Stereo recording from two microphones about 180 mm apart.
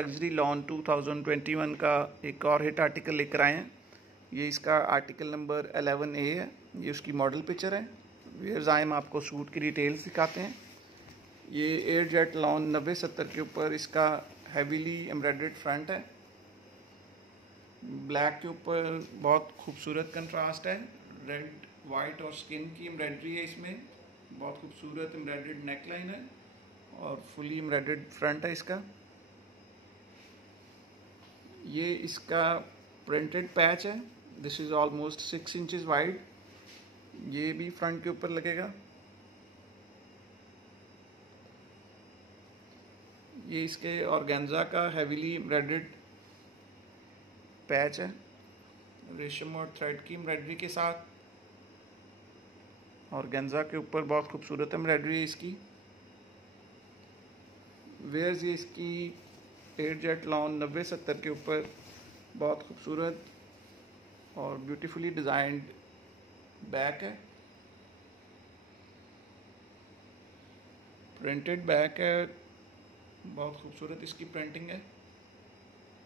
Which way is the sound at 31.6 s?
25° right (ahead or behind).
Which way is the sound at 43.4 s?
25° right (ahead or behind).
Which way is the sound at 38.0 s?
20° right (ahead or behind).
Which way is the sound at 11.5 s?
30° right (ahead or behind).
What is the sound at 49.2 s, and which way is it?
A man's voice, 35° right (ahead or behind).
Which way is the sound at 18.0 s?
25° right (ahead or behind).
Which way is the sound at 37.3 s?
20° right (ahead or behind).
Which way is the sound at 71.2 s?
35° right (ahead or behind).